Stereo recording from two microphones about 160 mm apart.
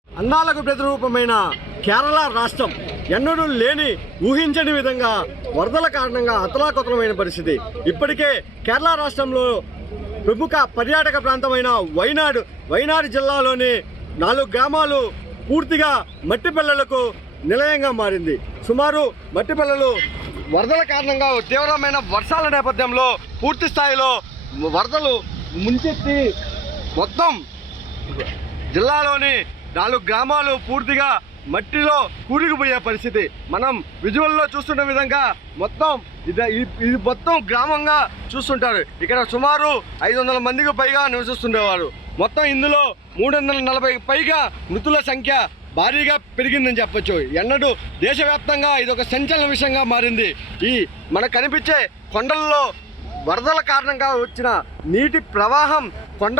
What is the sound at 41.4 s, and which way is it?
Speech, 40° left (ahead or behind).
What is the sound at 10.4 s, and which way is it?
Speech, 20° left (ahead or behind).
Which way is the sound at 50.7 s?
65° left (ahead or behind).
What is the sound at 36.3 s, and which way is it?
Speech, 30° left (ahead or behind).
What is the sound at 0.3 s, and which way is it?
Speech, 15° left (ahead or behind).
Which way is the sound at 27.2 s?
15° right (ahead or behind).